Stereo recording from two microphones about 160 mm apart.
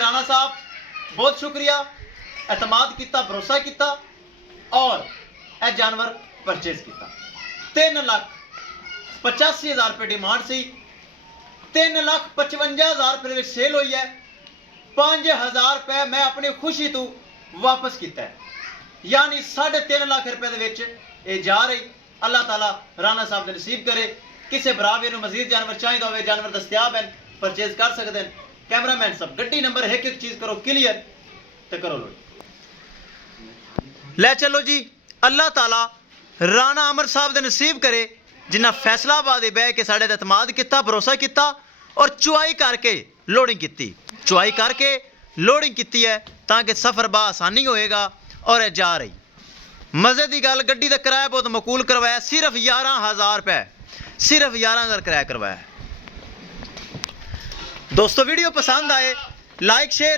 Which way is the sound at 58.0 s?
10° left (ahead or behind).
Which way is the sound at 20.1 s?
20° left (ahead or behind).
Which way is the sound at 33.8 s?
20° left (ahead or behind).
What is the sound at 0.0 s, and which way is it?
Chicken, 20° left (ahead or behind).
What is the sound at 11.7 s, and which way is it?
Speech, 20° left (ahead or behind).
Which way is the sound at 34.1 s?
10° left (ahead or behind).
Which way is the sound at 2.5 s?
20° left (ahead or behind).